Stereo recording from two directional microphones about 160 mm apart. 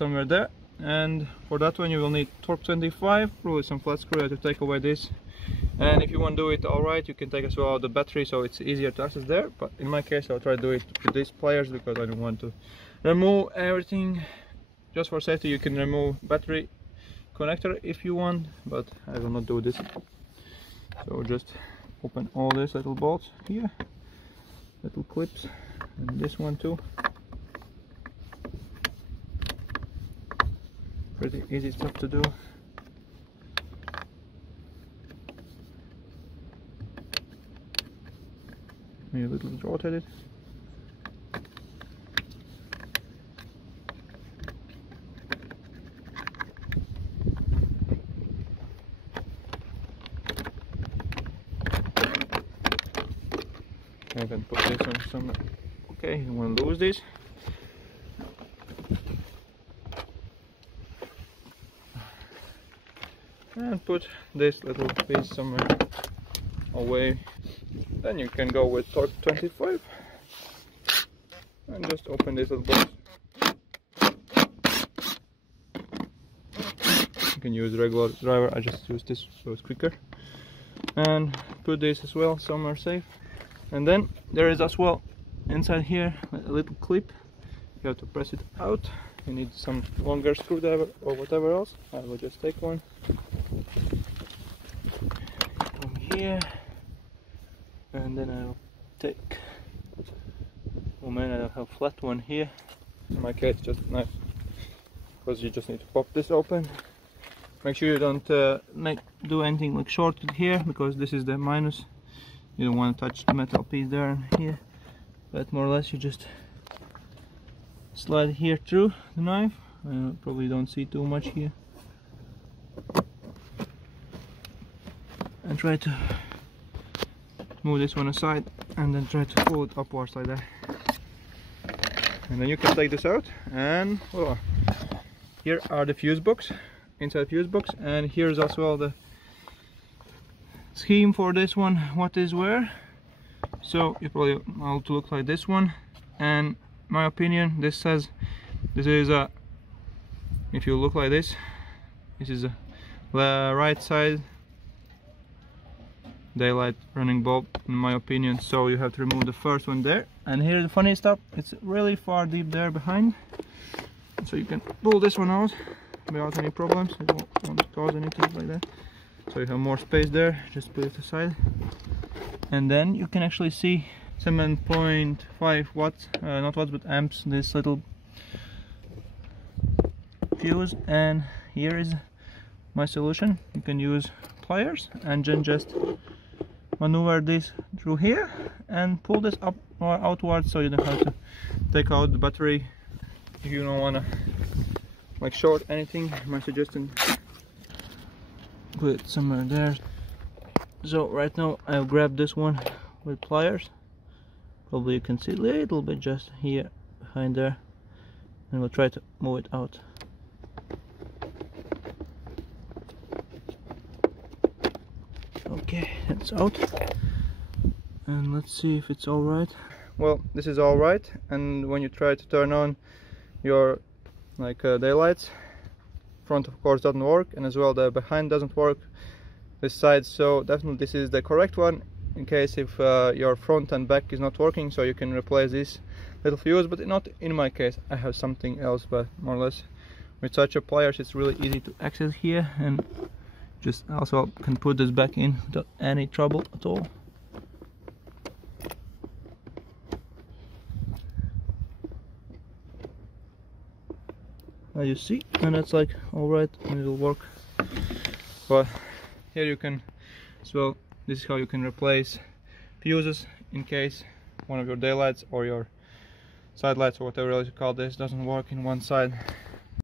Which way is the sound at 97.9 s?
15° left (ahead or behind).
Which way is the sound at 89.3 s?
20° left (ahead or behind).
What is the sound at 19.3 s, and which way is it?
Speech, 15° left (ahead or behind).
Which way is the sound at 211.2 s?
25° right (ahead or behind).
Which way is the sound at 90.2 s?
10° left (ahead or behind).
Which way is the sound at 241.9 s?
10° left (ahead or behind).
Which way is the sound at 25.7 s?
15° right (ahead or behind).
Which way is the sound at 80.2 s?
15° left (ahead or behind).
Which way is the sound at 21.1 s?
20° left (ahead or behind).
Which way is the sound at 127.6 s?
5° right (ahead or behind).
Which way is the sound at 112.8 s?
5° left (ahead or behind).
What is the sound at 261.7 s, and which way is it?
Speech, 15° right (ahead or behind).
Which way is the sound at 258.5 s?
5° right (ahead or behind).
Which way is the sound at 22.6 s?
15° left (ahead or behind).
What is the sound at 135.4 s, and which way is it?
Speech, centre (ahead or behind).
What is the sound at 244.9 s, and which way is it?
Speech, 25° right (ahead or behind).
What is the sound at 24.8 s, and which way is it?
Speech, 20° left (ahead or behind).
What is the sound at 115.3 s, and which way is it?
Speech, 90° left.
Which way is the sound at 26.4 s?
10° left (ahead or behind).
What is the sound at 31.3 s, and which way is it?
Speech, 15° left (ahead or behind).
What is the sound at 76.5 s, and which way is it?
Zipper, 15° left (ahead or behind).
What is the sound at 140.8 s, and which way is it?
Speech, 5° right (ahead or behind).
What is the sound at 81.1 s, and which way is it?
Speech, 5° left (ahead or behind).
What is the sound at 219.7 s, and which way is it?
Speech, 5° right (ahead or behind).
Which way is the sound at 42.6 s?
10° right (ahead or behind).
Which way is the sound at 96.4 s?
10° left (ahead or behind).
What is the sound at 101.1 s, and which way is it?
Speech, 10° left (ahead or behind).